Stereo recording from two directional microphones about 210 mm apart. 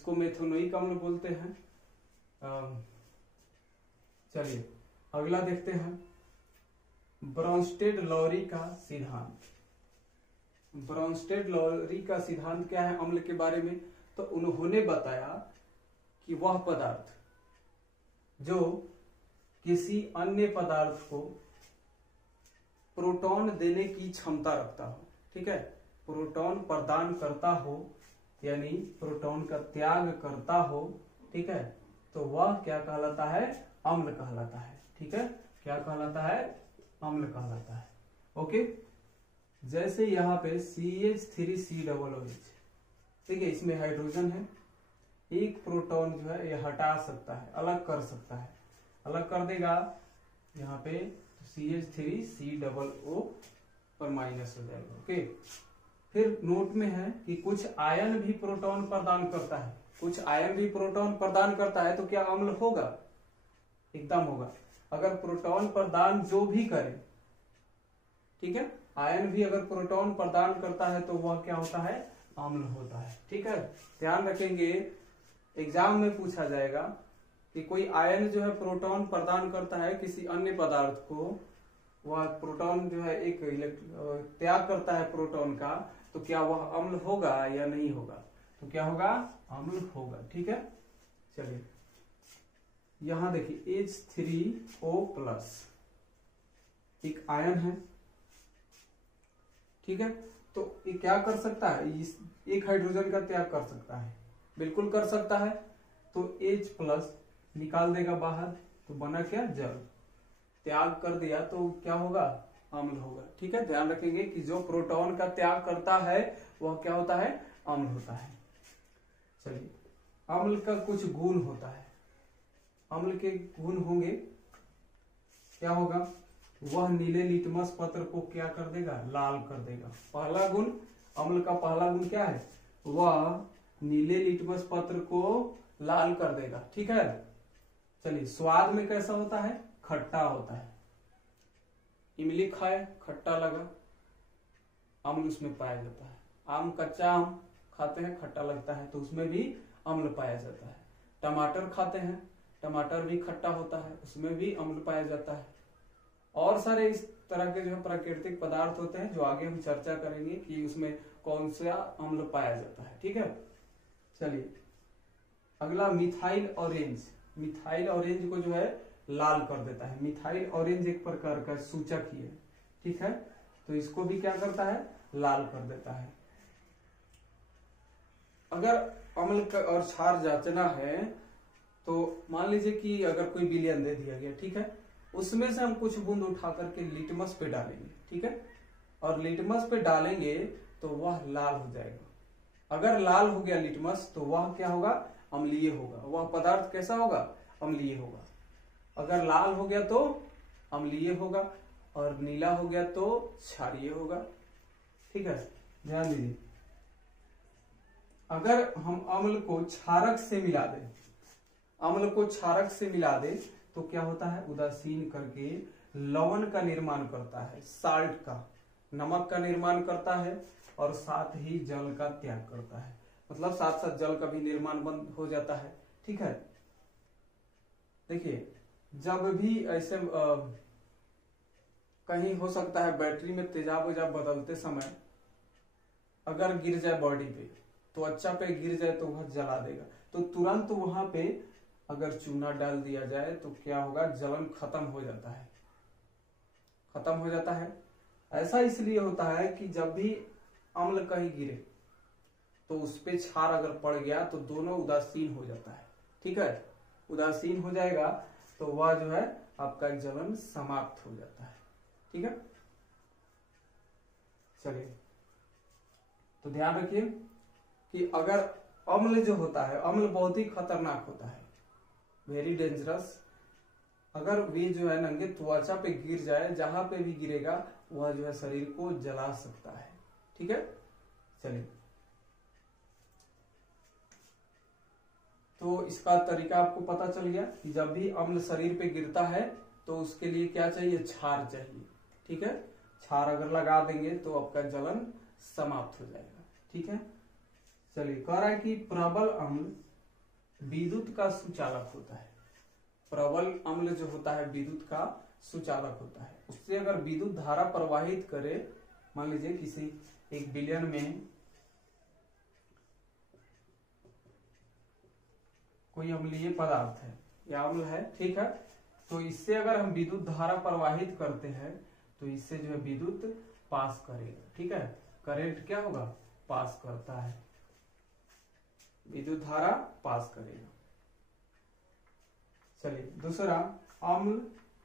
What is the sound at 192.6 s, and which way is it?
A man's voice, 20° left (ahead or behind).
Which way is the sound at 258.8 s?
10° left (ahead or behind).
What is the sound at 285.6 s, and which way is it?
A man's voice, 20° left (ahead or behind).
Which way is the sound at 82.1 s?
15° left (ahead or behind).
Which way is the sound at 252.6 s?
15° left (ahead or behind).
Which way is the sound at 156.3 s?
25° left (ahead or behind).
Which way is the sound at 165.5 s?
15° left (ahead or behind).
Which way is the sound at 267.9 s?
20° left (ahead or behind).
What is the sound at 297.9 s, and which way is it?
Speech, 15° left (ahead or behind).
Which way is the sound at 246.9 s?
20° left (ahead or behind).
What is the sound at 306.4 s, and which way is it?
Speech, 20° left (ahead or behind).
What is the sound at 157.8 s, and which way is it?
Speech, 25° left (ahead or behind).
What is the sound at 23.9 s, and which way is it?
Speech, 15° left (ahead or behind).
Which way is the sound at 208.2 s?
15° left (ahead or behind).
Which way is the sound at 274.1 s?
15° left (ahead or behind).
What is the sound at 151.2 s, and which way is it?
Speech, 25° left (ahead or behind).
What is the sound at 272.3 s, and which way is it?
A man's voice, 20° left (ahead or behind).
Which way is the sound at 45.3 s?
15° left (ahead or behind).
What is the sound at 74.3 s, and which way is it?
Speech, 25° left (ahead or behind).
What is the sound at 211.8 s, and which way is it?
Speech, 20° left (ahead or behind).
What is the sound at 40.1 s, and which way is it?
Speech, 15° left (ahead or behind).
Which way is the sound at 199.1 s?
20° left (ahead or behind).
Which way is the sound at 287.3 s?
20° left (ahead or behind).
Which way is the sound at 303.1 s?
25° left (ahead or behind).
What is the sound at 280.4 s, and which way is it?
Speech, 20° left (ahead or behind).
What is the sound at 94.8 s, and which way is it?
A man's voice, 15° left (ahead or behind).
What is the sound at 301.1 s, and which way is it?
Speech, 5° left (ahead or behind).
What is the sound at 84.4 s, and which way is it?
A man's voice, 15° left (ahead or behind).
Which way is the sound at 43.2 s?
20° left (ahead or behind).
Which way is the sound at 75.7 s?
15° left (ahead or behind).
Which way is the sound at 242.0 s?
20° left (ahead or behind).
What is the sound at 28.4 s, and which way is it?
Speech, 10° left (ahead or behind).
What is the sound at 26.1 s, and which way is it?
Speech, 15° left (ahead or behind).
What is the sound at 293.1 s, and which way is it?
Speech, 20° left (ahead or behind).